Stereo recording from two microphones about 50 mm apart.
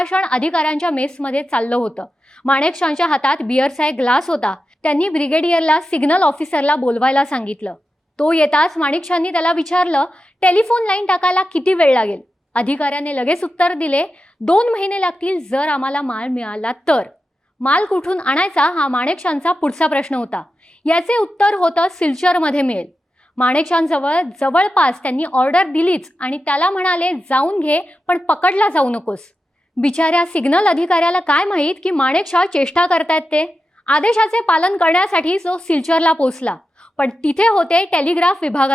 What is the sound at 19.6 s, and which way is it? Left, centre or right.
A woman's voice, left.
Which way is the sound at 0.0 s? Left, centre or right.
Left.